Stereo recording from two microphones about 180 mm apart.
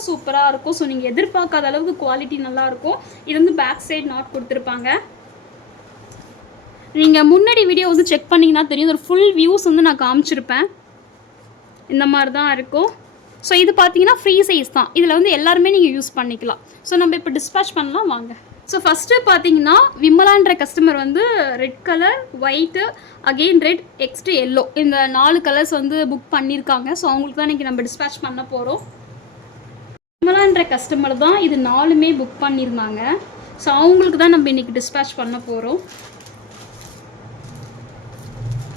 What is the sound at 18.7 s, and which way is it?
A woman's voice, 65° left (ahead or behind).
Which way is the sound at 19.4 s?
70° left (ahead or behind).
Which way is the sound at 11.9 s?
65° left (ahead or behind).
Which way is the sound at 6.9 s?
70° left (ahead or behind).